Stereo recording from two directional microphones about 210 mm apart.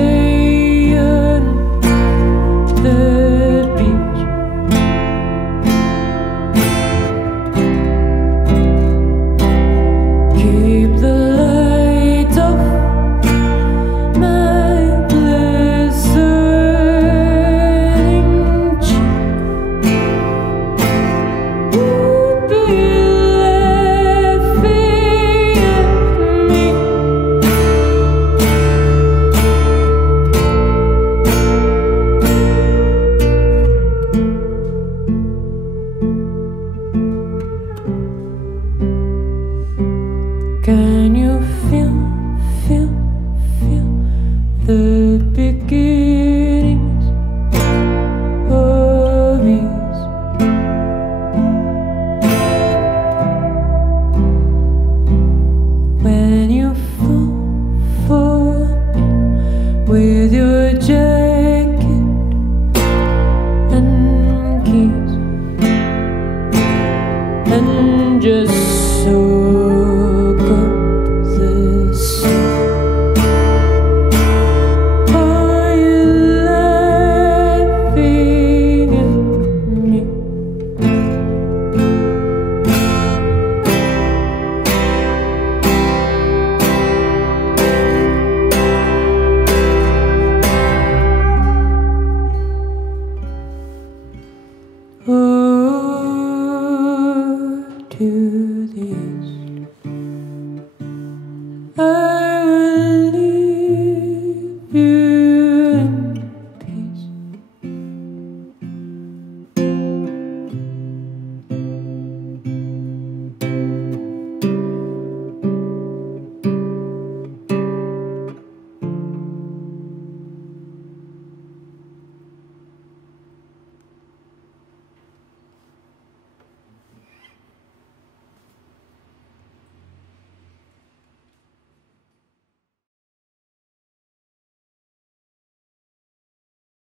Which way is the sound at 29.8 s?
Centre (ahead or behind).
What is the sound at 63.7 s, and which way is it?
Music, centre (ahead or behind).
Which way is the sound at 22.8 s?
Centre (ahead or behind).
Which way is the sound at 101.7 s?
Centre (ahead or behind).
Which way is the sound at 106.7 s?
Centre (ahead or behind).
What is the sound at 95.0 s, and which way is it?
Music, centre (ahead or behind).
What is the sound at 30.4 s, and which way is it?
Music, 20° right (ahead or behind).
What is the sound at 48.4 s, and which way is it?
Music, centre (ahead or behind).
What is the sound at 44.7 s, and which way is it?
Music, centre (ahead or behind).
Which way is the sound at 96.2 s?
Centre (ahead or behind).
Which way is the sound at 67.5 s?
Centre (ahead or behind).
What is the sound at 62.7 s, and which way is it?
Music, 20° right (ahead or behind).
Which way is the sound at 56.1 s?
Centre (ahead or behind).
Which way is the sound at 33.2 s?
35° right (ahead or behind).